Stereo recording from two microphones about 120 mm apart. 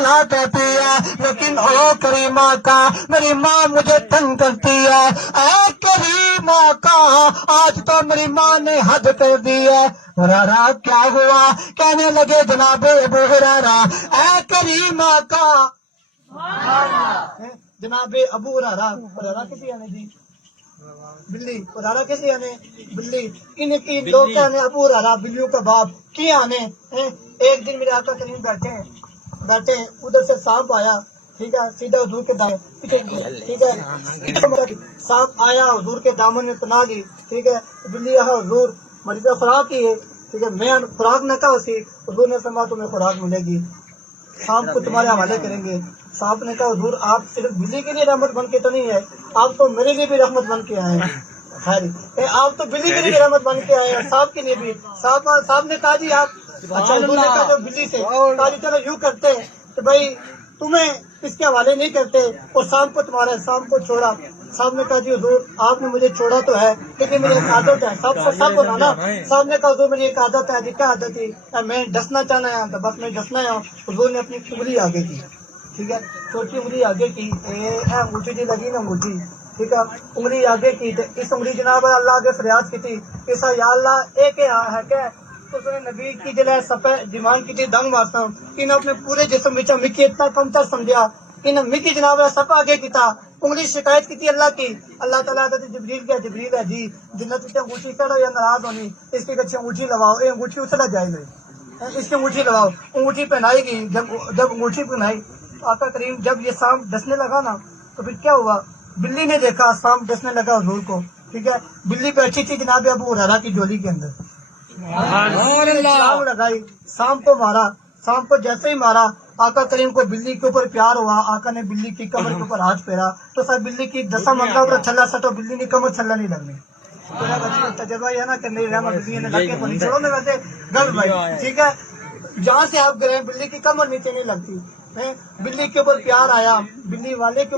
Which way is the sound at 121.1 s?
30° left (ahead or behind).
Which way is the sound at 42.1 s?
20° left (ahead or behind).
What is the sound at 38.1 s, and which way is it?
A man's voice, 20° left (ahead or behind).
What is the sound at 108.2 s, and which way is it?
A man's voice, 25° left (ahead or behind).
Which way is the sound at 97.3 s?
30° left (ahead or behind).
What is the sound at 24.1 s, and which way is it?
Speech, 70° left (ahead or behind).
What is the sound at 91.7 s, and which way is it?
A man's voice, 40° left (ahead or behind).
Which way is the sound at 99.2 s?
35° left (ahead or behind).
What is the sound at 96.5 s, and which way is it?
Speech, centre (ahead or behind).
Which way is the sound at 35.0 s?
60° left (ahead or behind).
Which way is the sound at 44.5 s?
15° left (ahead or behind).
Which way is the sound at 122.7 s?
5° left (ahead or behind).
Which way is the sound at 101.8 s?
25° left (ahead or behind).